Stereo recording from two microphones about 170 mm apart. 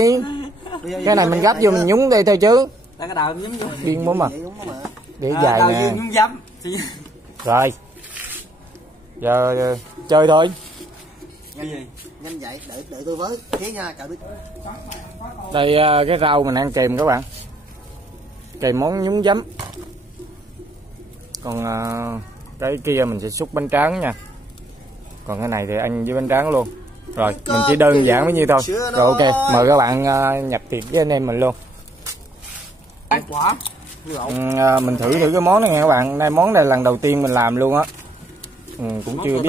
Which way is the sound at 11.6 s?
15° right (ahead or behind).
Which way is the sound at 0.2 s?
25° left (ahead or behind).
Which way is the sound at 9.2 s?
15° right (ahead or behind).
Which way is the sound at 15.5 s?
30° right (ahead or behind).